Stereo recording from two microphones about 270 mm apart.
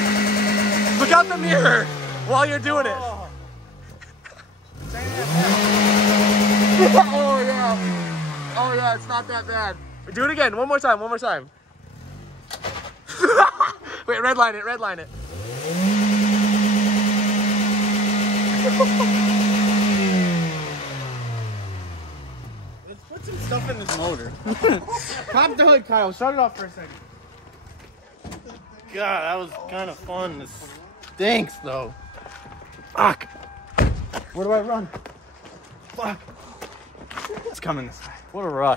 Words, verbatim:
Look out the mirror while you're doing it. Oh, oh yeah. Oh yeah, it's not that bad. Do it again. One more time. One more time. Wait, redline it. Redline it. Let's put some stuff in this motor. Pop the hood, Kyle. Shut it off for a second. God, that was kind of fun. This stinks, though. Fuck. Where do I run? Fuck. It's coming this way. What a rush.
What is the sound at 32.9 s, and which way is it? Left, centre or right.
Speech, centre.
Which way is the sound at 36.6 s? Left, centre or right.
Centre.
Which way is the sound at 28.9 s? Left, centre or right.
Centre.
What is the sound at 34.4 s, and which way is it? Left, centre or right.
Speech, centre.